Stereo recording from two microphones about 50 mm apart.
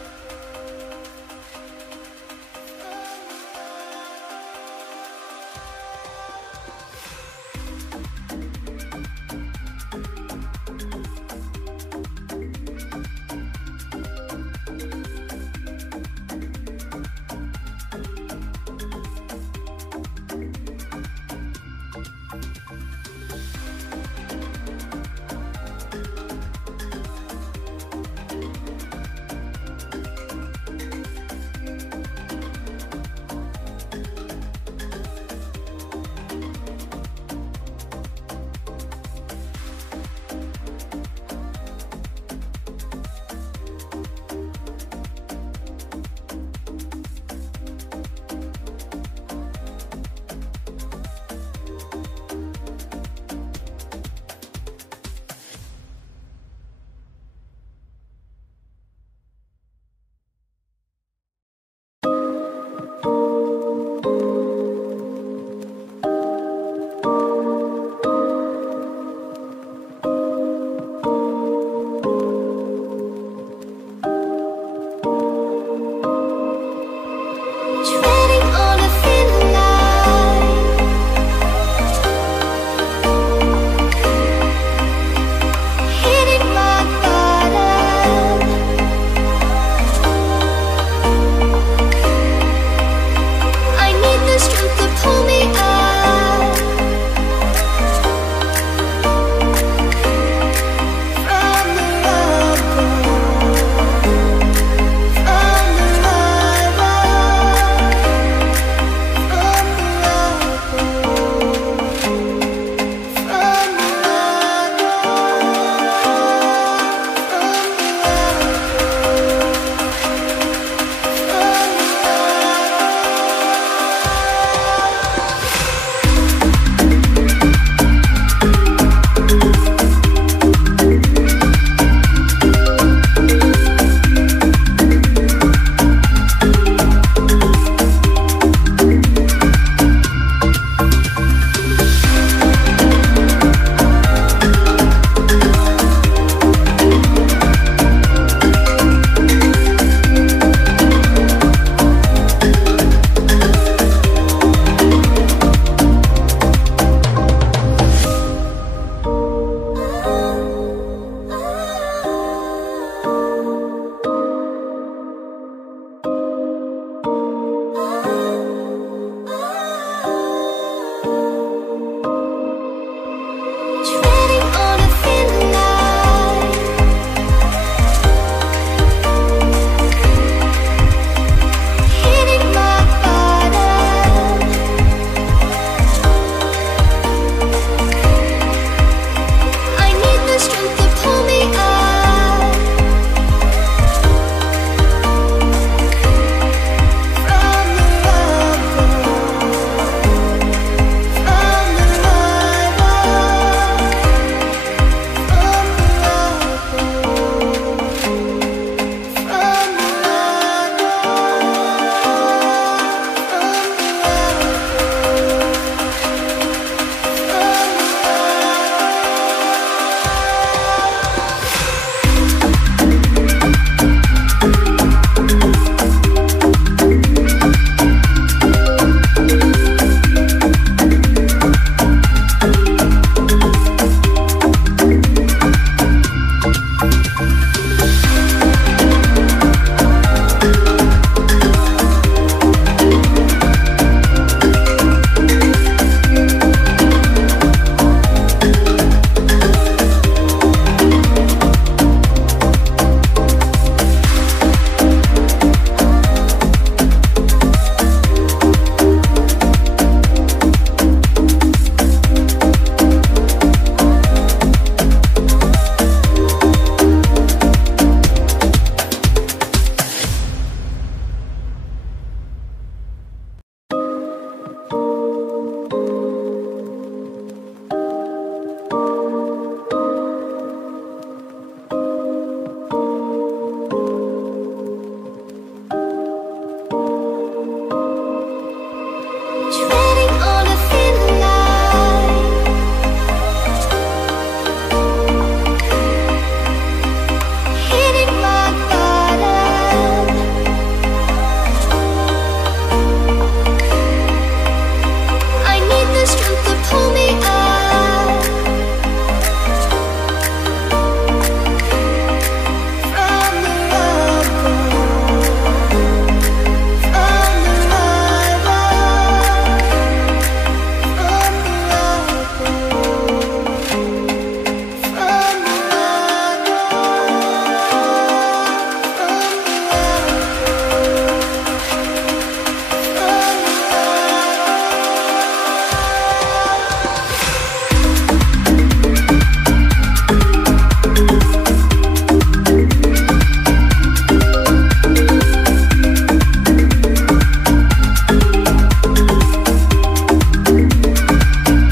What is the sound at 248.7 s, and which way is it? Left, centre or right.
Music, centre.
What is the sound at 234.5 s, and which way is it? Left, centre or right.
Music, centre.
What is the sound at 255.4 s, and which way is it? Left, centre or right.
Music, centre.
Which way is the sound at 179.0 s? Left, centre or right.
Centre.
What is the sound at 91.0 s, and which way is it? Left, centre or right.
Music, centre.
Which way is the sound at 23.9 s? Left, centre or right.
Centre.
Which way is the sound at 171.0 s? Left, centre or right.
Left.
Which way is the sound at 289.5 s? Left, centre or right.
Centre.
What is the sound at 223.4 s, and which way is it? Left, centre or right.
Music, centre.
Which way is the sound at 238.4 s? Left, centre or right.
Centre.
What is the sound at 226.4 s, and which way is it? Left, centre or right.
Music, centre.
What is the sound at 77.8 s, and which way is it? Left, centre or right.
Music, centre.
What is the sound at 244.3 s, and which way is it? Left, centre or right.
Music, centre.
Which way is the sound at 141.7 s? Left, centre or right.
Centre.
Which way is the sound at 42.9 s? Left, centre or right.
Centre.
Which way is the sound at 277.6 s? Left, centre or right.
Centre.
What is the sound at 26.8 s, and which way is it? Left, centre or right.
Music, centre.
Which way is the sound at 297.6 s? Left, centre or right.
Centre.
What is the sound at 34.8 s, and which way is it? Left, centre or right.
Music, centre.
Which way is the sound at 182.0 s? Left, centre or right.
Centre.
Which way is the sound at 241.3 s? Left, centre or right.
Centre.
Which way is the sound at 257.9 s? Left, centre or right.
Centre.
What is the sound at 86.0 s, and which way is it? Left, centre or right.
Music, centre.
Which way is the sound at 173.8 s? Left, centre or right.
Centre.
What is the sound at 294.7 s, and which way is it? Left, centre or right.
Music, centre.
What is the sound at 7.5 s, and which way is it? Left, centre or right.
Music, centre.